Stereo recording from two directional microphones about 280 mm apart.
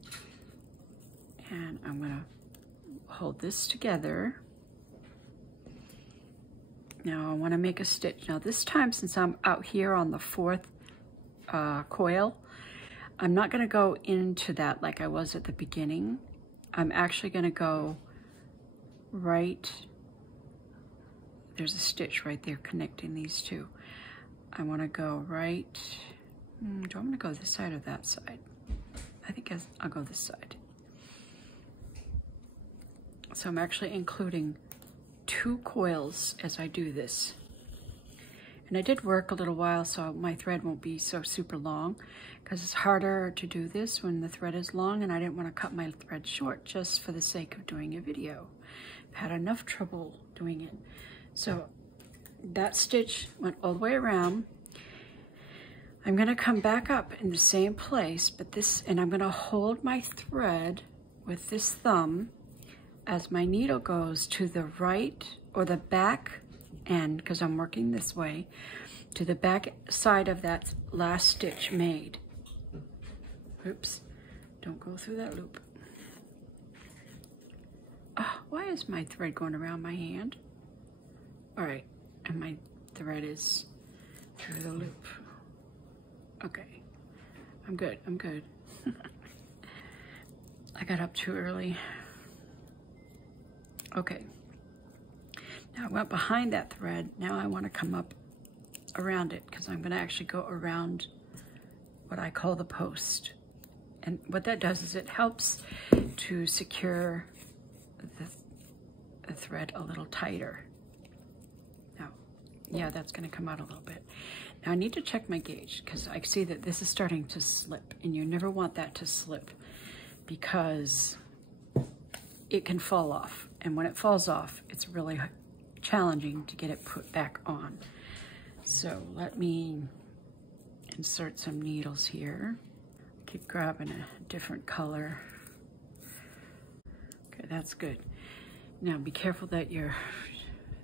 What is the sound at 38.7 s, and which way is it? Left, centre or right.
Speech, centre.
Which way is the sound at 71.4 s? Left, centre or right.
Centre.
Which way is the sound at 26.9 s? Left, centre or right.
Centre.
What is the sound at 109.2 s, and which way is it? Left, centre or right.
Speech, centre.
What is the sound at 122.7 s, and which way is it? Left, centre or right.
Speech, centre.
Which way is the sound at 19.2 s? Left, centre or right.
Centre.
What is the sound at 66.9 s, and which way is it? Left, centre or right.
A woman's voice, centre.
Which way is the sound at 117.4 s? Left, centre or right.
Centre.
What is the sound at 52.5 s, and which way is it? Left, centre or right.
A woman's voice, centre.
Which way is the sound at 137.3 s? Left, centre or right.
Centre.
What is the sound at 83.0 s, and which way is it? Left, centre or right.
A woman's voice, centre.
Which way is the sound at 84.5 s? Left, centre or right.
Centre.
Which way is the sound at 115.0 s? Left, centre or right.
Centre.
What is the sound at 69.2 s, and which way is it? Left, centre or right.
A woman's voice, centre.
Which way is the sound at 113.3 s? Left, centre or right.
Centre.